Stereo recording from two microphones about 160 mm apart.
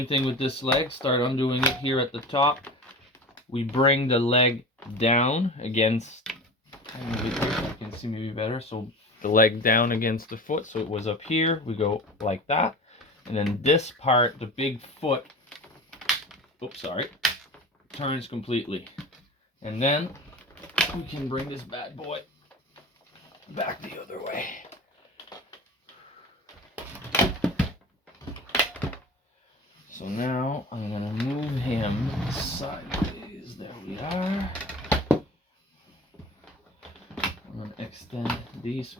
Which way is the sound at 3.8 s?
40° left (ahead or behind).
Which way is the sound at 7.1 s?
5° left (ahead or behind).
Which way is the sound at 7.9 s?
35° left (ahead or behind).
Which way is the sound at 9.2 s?
60° left (ahead or behind).